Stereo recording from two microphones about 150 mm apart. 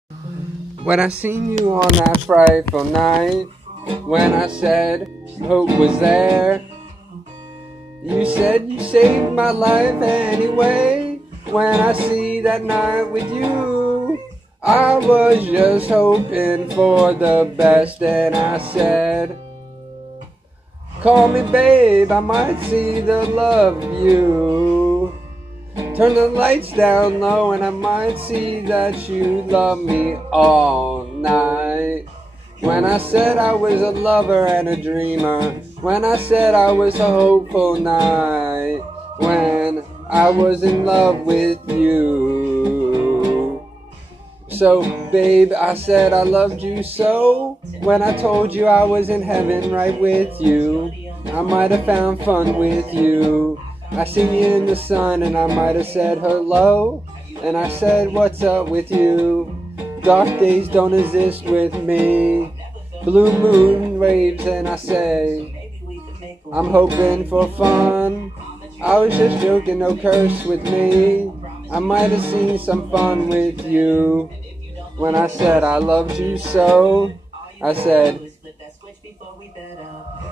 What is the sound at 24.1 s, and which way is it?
Music, 25° right (ahead or behind).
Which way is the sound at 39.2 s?
10° right (ahead or behind).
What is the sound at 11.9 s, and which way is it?
Music, 35° right (ahead or behind).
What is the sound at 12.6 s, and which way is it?
Music, 10° right (ahead or behind).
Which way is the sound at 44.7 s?
10° right (ahead or behind).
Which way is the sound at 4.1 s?
10° right (ahead or behind).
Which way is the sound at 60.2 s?
15° right (ahead or behind).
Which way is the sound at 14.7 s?
10° right (ahead or behind).